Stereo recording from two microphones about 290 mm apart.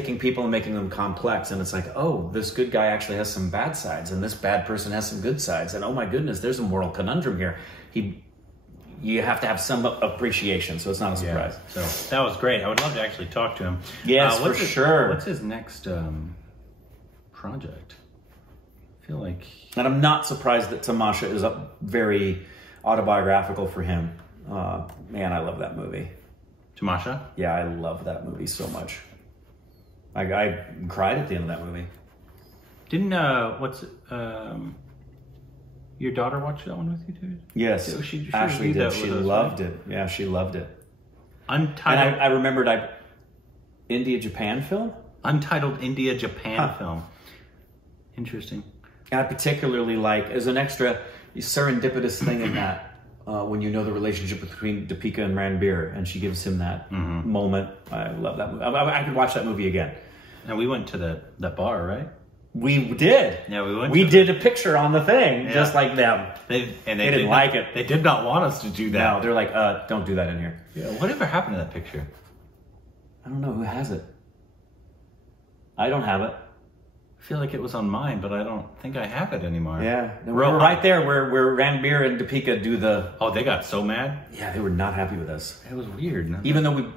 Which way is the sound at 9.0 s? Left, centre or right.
Centre.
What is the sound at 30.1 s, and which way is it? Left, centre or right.
Speech, centre.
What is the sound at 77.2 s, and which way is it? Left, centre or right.
A man's voice, centre.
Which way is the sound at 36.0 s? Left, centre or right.
Centre.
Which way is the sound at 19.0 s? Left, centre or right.
Centre.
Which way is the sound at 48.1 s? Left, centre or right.
Centre.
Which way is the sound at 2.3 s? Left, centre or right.
Centre.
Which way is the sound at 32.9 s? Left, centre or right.
Centre.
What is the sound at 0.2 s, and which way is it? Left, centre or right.
Speech, centre.